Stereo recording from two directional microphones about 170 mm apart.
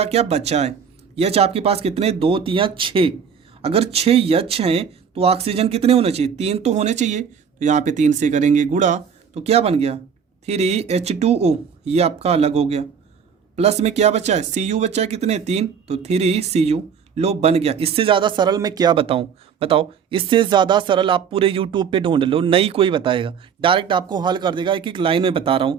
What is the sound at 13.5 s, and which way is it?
Speech, 40° right (ahead or behind).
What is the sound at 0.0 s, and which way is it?
Speech, 40° right (ahead or behind).